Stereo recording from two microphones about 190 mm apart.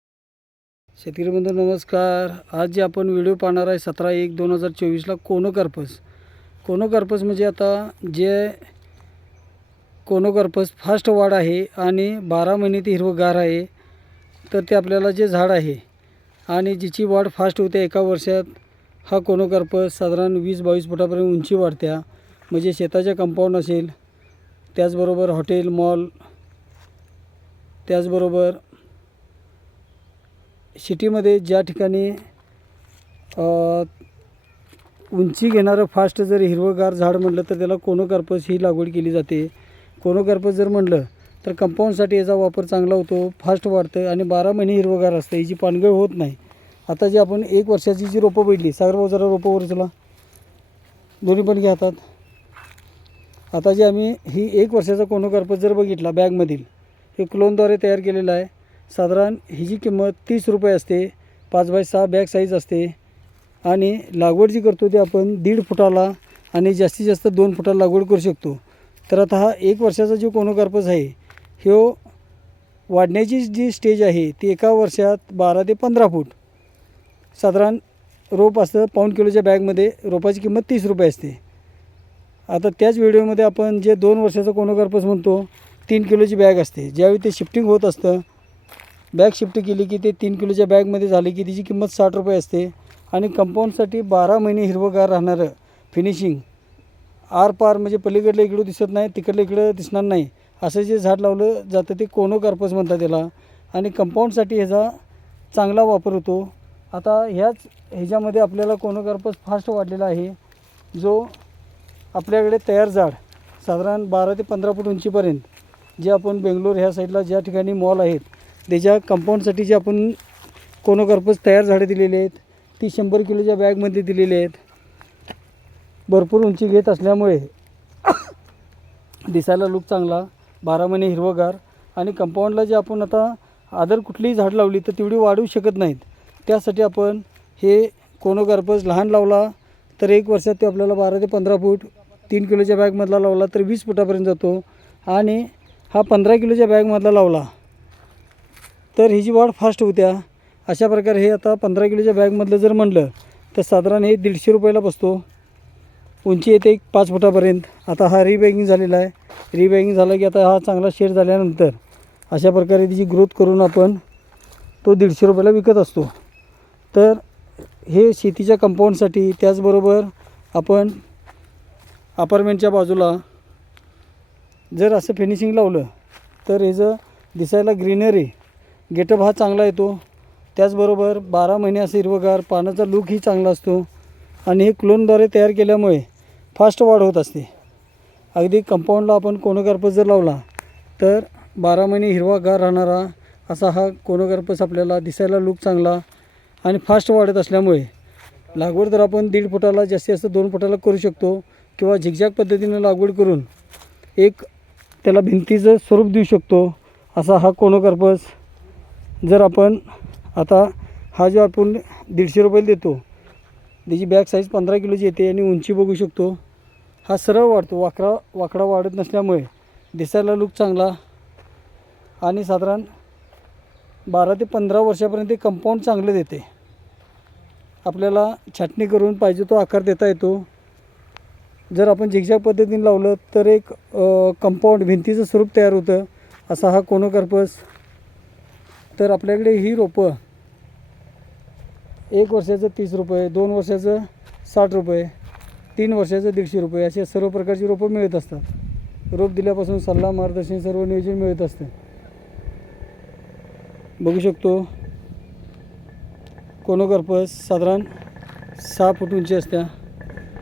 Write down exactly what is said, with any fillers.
शेतकरी बंधू नमस्कार। आज जे आपण व्हिडिओ पाहणार आहे सतरा एक दोन हजार चोवीसला कोनोकार्पस कोनोकार्पस म्हणजे आता जे कोनोकार्पस फास्ट वाढ आहे आणि बारा महिने ते हिरवगार आहे। तर ते आपल्याला जे झाड आहे आणि जिची वाढ फास्ट होते एका वर्षात हा कोनोकार्पस साधारण वीस बावीस फुटापर्यंत उंची वाढत्या। म्हणजे शेताचे कंपाऊंड असेल, त्याचबरोबर हॉटेल मॉल, त्याचबरोबर सिटीमध्ये ज्या ठिकाणी उंची घेणारं फास्ट जर हिरवगार झाड म्हटलं तर त्याला कोनोकार्पस ही लागवड केली जाते। कोनोकार्पस जर म्हटलं तर कंपाऊंडसाठी याचा वापर चांगला होतो, फास्ट वाढतं आणि बारा महिने हिरवगार असतं, याची पानगळ होत नाही। आता जे आपण एक वर्षाची जी रोपं बघितली, सागर जरा रोपं वर चला, दोन्ही पण घ्या हातात। आता जे आम्ही ही एक वर्षाचा कोनोकार्पस जर बघितला बॅगमधील, हे क्लोनद्वारे तयार केलेला आहे। साधारण हिची किंमत तीस रुपये असते, पाच बाय सहा बॅग साईज असते आणि लागवड जी करतो ते आपण दीड फुटाला आणि जास्तीत जास्त दोन फुटाला लागवड करू शकतो। तर आता हा एक वर्षाचा जो कोनोकार्पस आहे ह्यो वाढण्याची जी स्टेज आहे ती एका वर्षात बारा ते पंधरा फूट साधारण रोप असतं। पाऊण किलोच्या बॅगमध्ये रोपाची किंमत तीस रुपये असते। आता त्याच व्हिडिओमध्ये आपण जे दोन वर्षाचा कोनोकार्पस म्हणतो तीन किलोची बॅग असते। ज्यावेळी ते शिफ्टिंग होत असतं, बॅग शिफ्ट केली की ते तीन किलोच्या बॅगमध्ये झाले की तिची किंमत साठ रुपये असते आणि कंपाऊंडसाठी बारा महिने हिरवगार राहणारं फिनिशिंग आर पार म्हणजे पलीकडलं इकडं दिसत नाही, तिकडलं इकडं दिसणार नाही असं जे झाड लावलं जातं ते कोनोकार्पस म्हणतात त्याला आणि कंपाऊंडसाठी ह्याचा चांगला वापर होतो। आता ह्याच ह्याच्यामध्ये आपल्याला कोनोकार्पस फास्ट वाढलेला आहे, जो आपल्याकडे तयार झाड साधारण बारा ते पंधरा फूट उंचीपर्यंत जे आपण बेंगलोर ह्या साईडला ज्या ठिकाणी मॉल आहेत त्याच्या कंपाऊंडसाठी जे आपण कोनोकार्पस तयार झाडे दिलेले आहेत ती शंभर किलोच्या बॅगमध्ये दिलेले आहेत। भरपूर उंची घेत असल्यामुळे दिसायला लूक चांगला, बारा महिने हिरवगार आणि कंपाऊंडला जे आपण आता अदर कुठलीही झाड लावली तर तेवढी वाढवू शकत नाहीत, त्यासाठी आपण हे कोनोकार्पस लहान लावला तर एक वर्षात ते आपल्याला बारा ते पंधरा फूट, तीन किलोच्या बॅगमधला लावला तर वीस फुटापर्यंत जातो आणि हा पंधरा किलोच्या बॅगमधला लावला तर हिची वाढ फास्ट होत्या। अशा प्रकारे हे आता पंधरा किलोच्या बॅगमधलं जर म्हणलं तर साधारण हे दीडशे रुपयाला बसतो, उंची येते एक पाच फुटापर्यंत। आता हा रिबॅगिंग झालेला आहे, रिबॅगिंग झाला की आता हा चांगला शेड झाल्यानंतर अशा प्रकारे तिची ग्रोथ करून आपण तो दीडशे रुपयाला विकत असतो। तर हे शेतीच्या कंपाऊंडसाठी, त्याचबरोबर आपण अपार्टमेंटच्या बाजूला जर असं फिनिशिंग लावलं तर ह्याचं दिसायला ग्रीनरी गेटअप हा चांगला येतो, त्याचबरोबर बारा महिने असं हिरवगार पानाचा लूकही चांगला असतो आणि हे क्लोनद्वारे तयार केल्यामुळे फास्ट वाढ होत असते। अगदी कंपाऊंडला आपण कोनोकार्पस जर लावला तर बारा महिने हिरवागार राहणारा असा हा कोनोकार्पस आपल्याला दिसायला लूक चांगला आणि फास्ट वाढत असल्यामुळे लागवड तर आपण दीड फुटाला जास्तीत जास्त दोन फुटाला करू शकतो किंवा झिगझॅग पद्धतीनं लागवड करून एक त्याला भिंतीचं स्वरूप देऊ शकतो। असा हा कोनोकार्पस जर आपण आता हा जो आपण दीडशे रुपये देतो त्याची बॅग साईज पंधरा किलोची येते आणि उंची बघू शकतो, हा सरळ वाढतो, वाकडा वाकडा वाढत नसल्यामुळे दिसायला लूक चांगला आणि साधारण बारा ते पंधरा वर्षापर्यंत कंपाऊंड चांगलं देते। आपल्याला छाटणी करून पाहिजे तो आकार देता येतो। जर आपण झिगझॅग पद्धतीने लावलं तर एक कंपाऊंड भिंतीचं स्वरूप तयार होतं असा हा कोनोकार्पस। तर आपल्याकडे ही रोपं एक वर्षाचं तीस रुपये, दोन वर्षाचं साठ रुपये, तीन वर्षाचं दीडशे रुपये असे सर्व प्रकारची रोपं मिळत असतात। रोप दिल्यापासून सल्ला मार्गदर्शन सर्व नियोजन मिळत असतं, बघू शकतो। कोनोकार्पस साधारण सहा फूट उंची असत्या।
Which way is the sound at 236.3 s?
10° left (ahead or behind).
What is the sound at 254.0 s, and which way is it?
Speech, centre (ahead or behind).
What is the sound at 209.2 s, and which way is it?
Speech, 10° left (ahead or behind).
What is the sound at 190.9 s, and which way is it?
Speech, 15° left (ahead or behind).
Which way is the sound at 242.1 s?
20° left (ahead or behind).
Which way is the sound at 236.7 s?
10° left (ahead or behind).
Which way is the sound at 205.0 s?
10° left (ahead or behind).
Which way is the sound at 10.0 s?
5° left (ahead or behind).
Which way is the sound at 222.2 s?
Centre (ahead or behind).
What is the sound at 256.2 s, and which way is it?
Speech, centre (ahead or behind).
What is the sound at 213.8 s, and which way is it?
Speech, 15° left (ahead or behind).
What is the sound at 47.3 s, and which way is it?
A man's voice, 15° left (ahead or behind).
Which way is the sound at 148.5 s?
Centre (ahead or behind).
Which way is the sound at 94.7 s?
Centre (ahead or behind).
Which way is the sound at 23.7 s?
5° right (ahead or behind).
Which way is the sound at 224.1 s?
10° right (ahead or behind).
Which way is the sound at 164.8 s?
Centre (ahead or behind).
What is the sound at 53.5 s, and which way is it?
Speech, 20° left (ahead or behind).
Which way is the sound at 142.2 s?
15° left (ahead or behind).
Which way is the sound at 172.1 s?
Centre (ahead or behind).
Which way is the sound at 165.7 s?
Centre (ahead or behind).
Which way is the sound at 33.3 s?
15° right (ahead or behind).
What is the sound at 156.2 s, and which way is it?
Speech, centre (ahead or behind).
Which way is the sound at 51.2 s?
20° left (ahead or behind).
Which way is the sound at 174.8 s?
Centre (ahead or behind).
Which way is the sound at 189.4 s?
Centre (ahead or behind).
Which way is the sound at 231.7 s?
10° left (ahead or behind).